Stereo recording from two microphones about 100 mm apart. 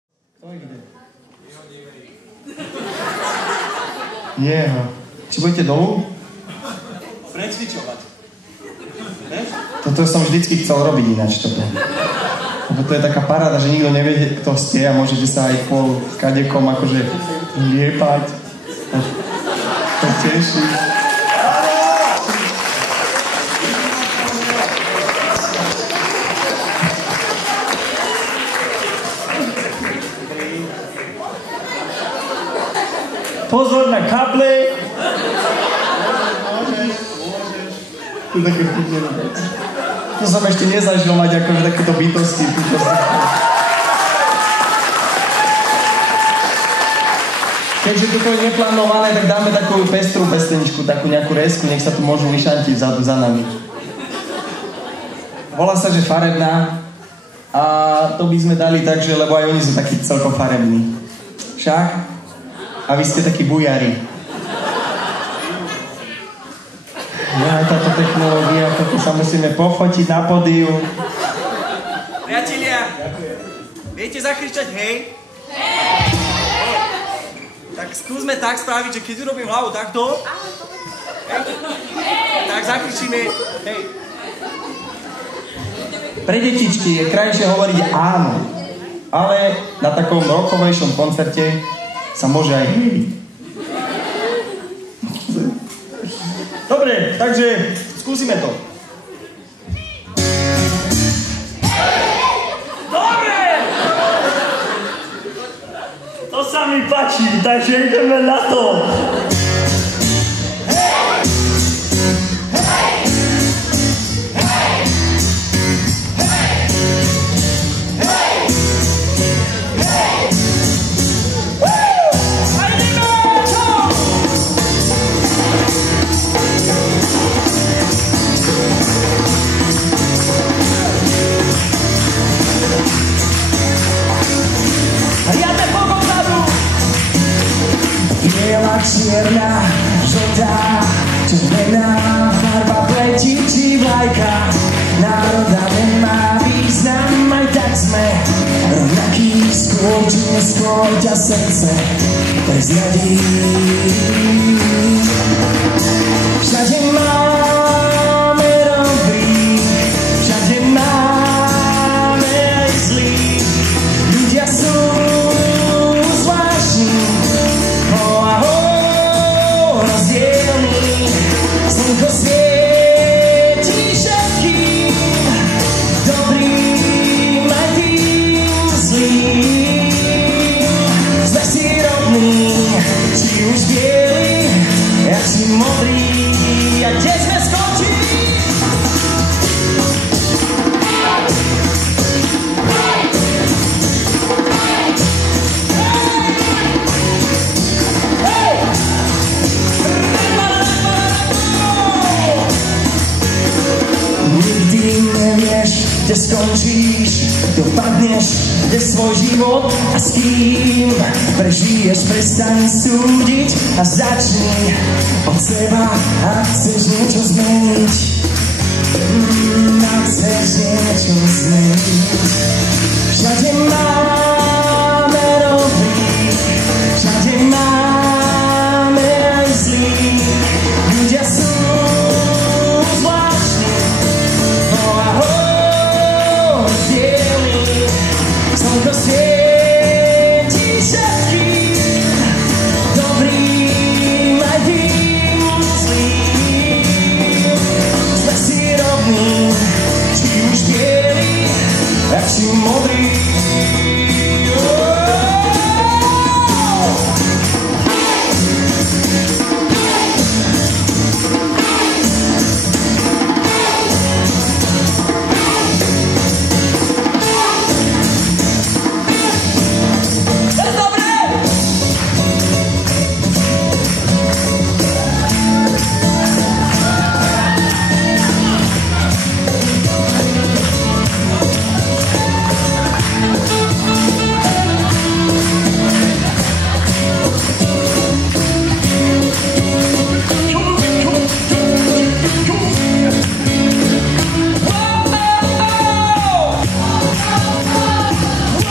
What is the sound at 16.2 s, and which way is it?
A man's voice, 25° right (ahead or behind).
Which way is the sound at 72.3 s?
Centre (ahead or behind).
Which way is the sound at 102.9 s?
10° left (ahead or behind).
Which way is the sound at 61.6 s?
25° right (ahead or behind).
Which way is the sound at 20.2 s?
25° right (ahead or behind).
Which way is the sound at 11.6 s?
10° right (ahead or behind).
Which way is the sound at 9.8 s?
25° right (ahead or behind).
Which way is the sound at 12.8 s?
30° right (ahead or behind).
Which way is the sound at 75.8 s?
Centre (ahead or behind).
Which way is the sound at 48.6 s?
25° right (ahead or behind).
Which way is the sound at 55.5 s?
25° right (ahead or behind).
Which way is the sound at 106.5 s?
30° right (ahead or behind).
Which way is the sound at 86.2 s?
25° right (ahead or behind).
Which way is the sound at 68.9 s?
25° right (ahead or behind).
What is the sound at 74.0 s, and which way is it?
A woman's voice, 5° right (ahead or behind).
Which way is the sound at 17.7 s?
25° right (ahead or behind).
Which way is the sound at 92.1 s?
25° right (ahead or behind).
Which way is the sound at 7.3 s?
25° right (ahead or behind).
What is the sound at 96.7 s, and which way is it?
A man's voice, 25° right (ahead or behind).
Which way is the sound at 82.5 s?
Centre (ahead or behind).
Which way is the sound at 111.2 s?
25° right (ahead or behind).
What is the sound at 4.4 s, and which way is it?
A man's voice, 25° right (ahead or behind).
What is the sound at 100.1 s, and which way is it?
Music, 25° right (ahead or behind).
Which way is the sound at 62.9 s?
25° right (ahead or behind).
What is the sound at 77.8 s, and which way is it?
A woman's voice, centre (ahead or behind).